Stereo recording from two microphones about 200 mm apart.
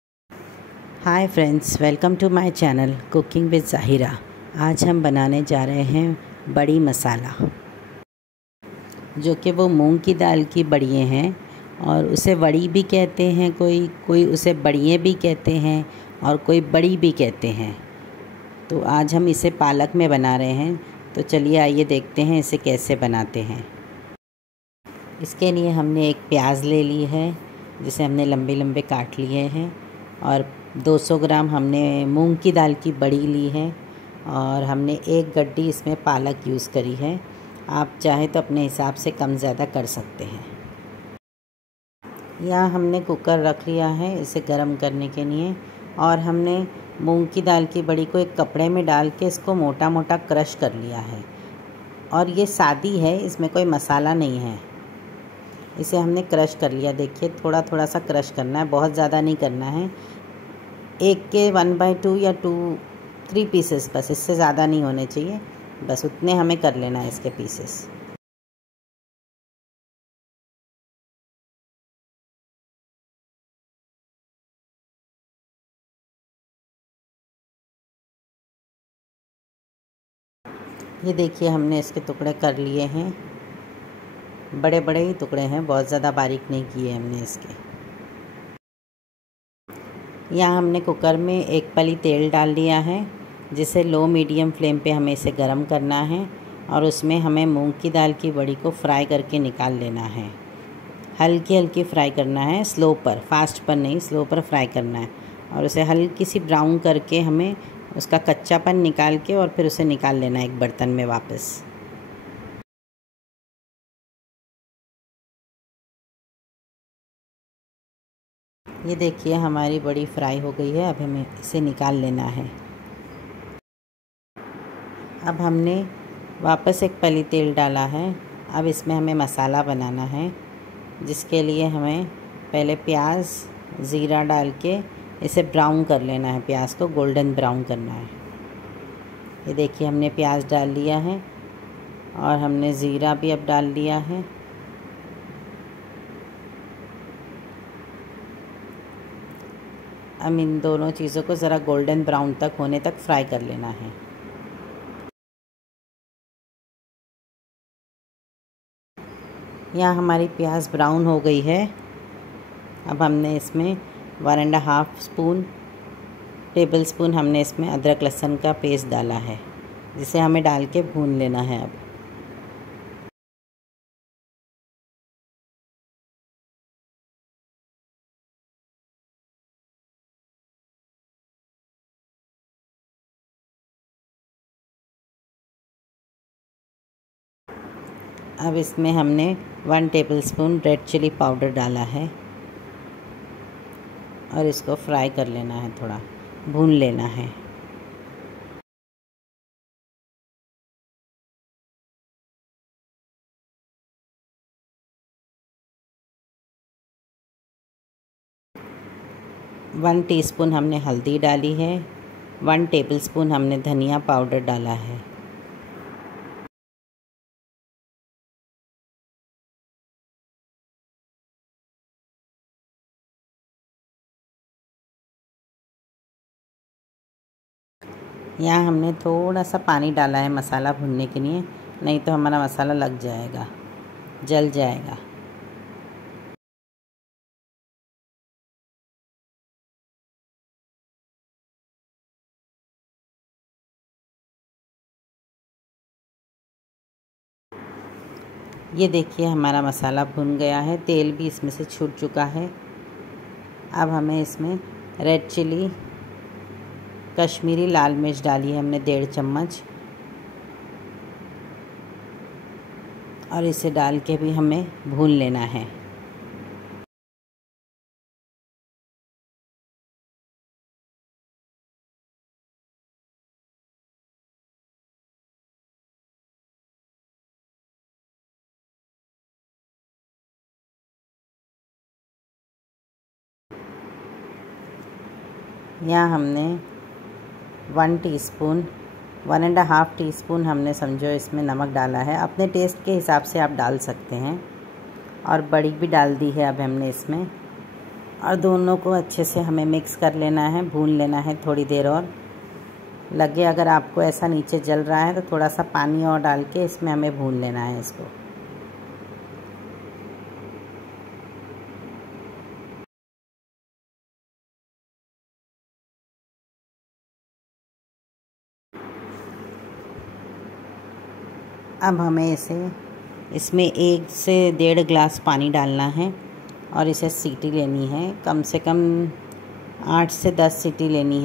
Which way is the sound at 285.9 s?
10° left (ahead or behind).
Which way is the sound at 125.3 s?
30° left (ahead or behind).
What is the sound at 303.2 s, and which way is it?
A woman's voice, 10° left (ahead or behind).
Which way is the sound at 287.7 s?
15° left (ahead or behind).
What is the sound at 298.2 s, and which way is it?
A woman's voice, 10° left (ahead or behind).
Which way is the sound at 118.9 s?
25° left (ahead or behind).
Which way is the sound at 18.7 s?
30° left (ahead or behind).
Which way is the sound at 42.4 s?
20° left (ahead or behind).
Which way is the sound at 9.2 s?
30° left (ahead or behind).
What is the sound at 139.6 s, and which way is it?
A woman's voice, 25° left (ahead or behind).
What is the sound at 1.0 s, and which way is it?
Speech, 40° left (ahead or behind).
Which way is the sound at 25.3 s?
30° left (ahead or behind).